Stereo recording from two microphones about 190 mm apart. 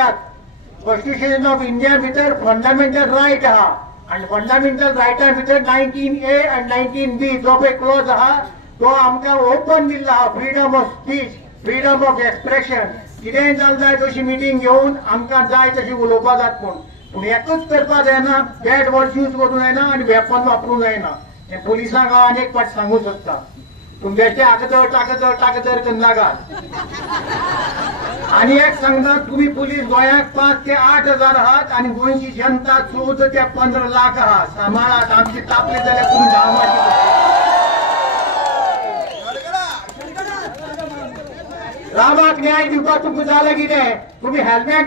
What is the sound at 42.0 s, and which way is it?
A man's voice, 40° left (ahead or behind).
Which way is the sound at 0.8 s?
45° left (ahead or behind).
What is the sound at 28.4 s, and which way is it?
A man's voice, 40° left (ahead or behind).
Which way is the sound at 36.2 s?
45° left (ahead or behind).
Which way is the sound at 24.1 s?
40° left (ahead or behind).